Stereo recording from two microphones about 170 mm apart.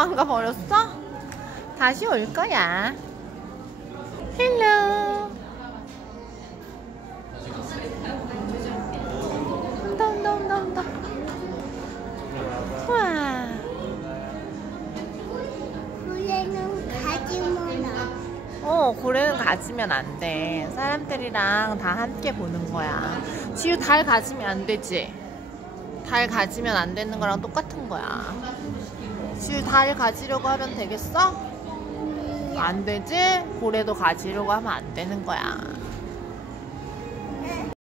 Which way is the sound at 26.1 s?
5° right (ahead or behind).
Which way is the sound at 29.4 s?
20° left (ahead or behind).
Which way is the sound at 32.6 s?
20° left (ahead or behind).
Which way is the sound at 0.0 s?
Centre (ahead or behind).